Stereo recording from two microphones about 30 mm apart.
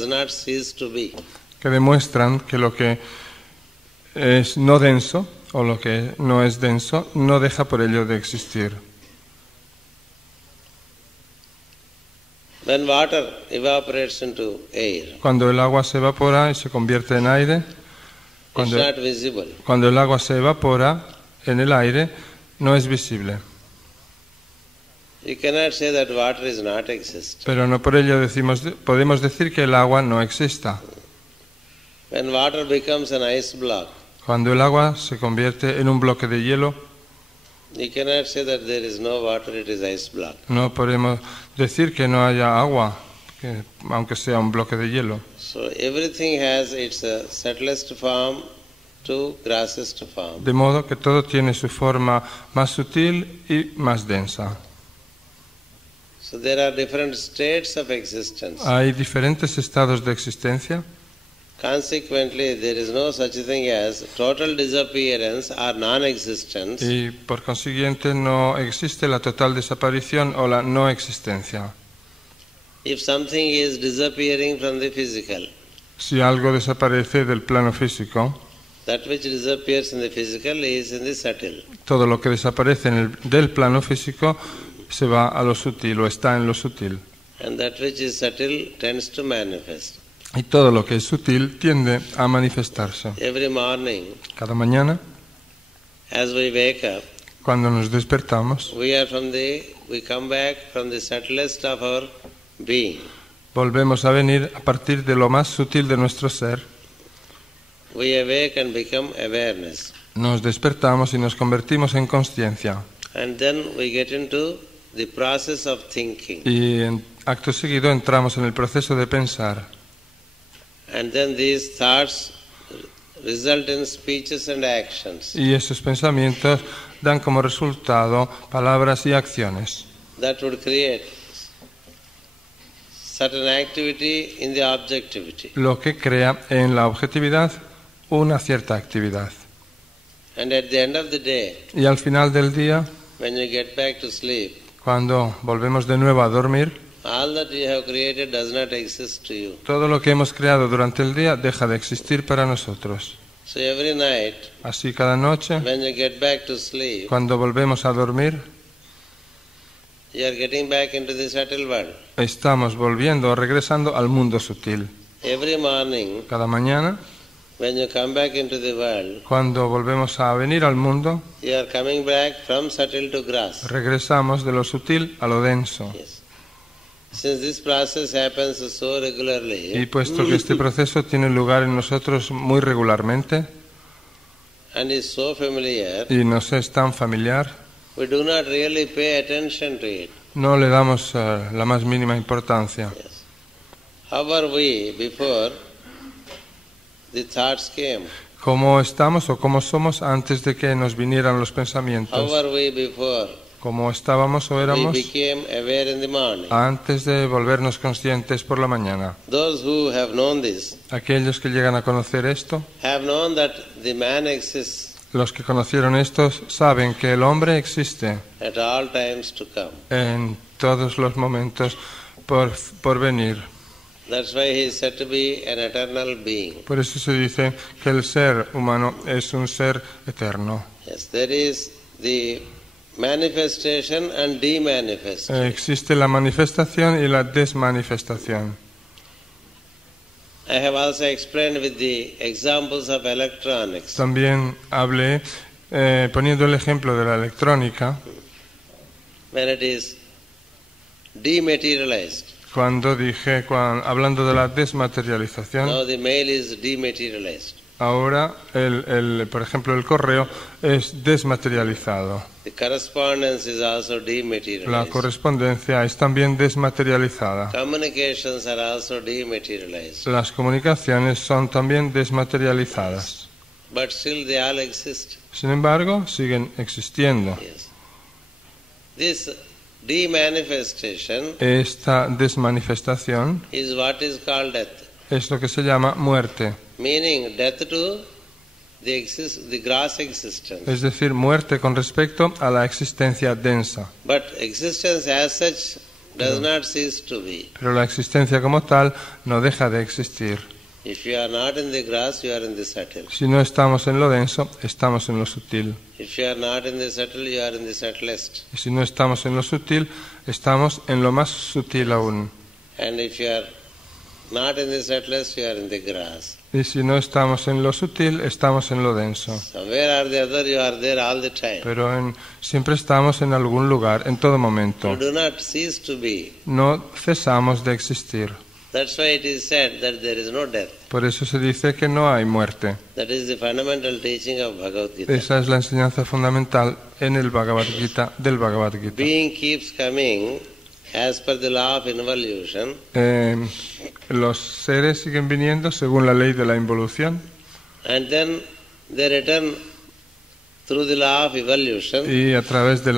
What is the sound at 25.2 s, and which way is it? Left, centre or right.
A man's voice, centre.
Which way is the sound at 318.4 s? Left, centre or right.
Right.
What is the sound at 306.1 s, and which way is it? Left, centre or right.
A man's voice, right.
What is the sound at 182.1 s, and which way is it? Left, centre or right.
A man's voice, centre.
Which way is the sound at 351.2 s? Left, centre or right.
Right.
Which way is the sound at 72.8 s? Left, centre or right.
Centre.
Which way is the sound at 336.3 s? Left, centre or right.
Centre.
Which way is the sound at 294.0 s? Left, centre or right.
Right.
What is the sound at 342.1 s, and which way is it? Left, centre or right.
A man's voice, centre.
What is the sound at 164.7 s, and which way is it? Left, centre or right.
A man's voice, centre.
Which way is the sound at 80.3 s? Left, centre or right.
Right.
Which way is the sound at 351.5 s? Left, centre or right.
Centre.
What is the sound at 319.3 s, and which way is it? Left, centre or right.
A man's voice, right.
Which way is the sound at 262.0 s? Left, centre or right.
Centre.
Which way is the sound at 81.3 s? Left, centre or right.
Centre.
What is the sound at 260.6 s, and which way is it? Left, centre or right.
A man's voice, right.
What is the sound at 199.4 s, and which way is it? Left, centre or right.
A man's voice, right.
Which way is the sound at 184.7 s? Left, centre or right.
Right.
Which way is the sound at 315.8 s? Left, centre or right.
Centre.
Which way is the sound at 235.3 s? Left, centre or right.
Centre.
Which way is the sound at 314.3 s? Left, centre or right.
Right.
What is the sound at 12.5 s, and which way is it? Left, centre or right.
A man's voice, centre.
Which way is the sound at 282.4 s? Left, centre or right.
Right.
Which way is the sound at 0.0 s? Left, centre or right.
Centre.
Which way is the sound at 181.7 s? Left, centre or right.
Right.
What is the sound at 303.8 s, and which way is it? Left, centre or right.
Speech, right.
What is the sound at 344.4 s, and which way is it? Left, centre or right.
A man's voice, right.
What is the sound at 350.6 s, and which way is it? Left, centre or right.
A man's voice, right.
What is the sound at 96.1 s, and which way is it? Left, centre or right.
A man's voice, centre.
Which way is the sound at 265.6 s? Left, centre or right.
Right.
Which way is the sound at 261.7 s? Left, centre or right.
Right.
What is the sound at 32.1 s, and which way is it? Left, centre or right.
A man's voice, centre.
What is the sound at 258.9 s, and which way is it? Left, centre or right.
Speech, right.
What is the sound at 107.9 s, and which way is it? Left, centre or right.
A man's voice, centre.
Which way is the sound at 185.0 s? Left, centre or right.
Centre.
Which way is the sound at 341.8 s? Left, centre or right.
Right.